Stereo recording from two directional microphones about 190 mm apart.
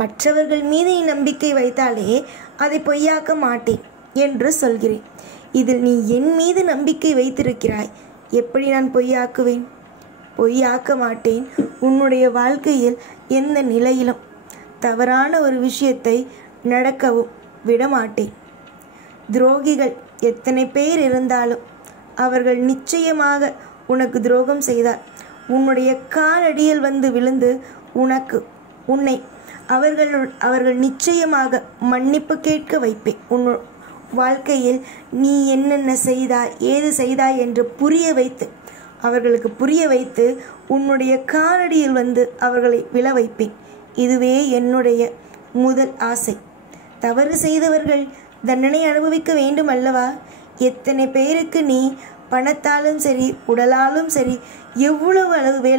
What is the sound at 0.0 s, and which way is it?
A woman's voice, 70° right (ahead or behind).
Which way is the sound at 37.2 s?
70° right (ahead or behind).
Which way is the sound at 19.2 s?
65° right (ahead or behind).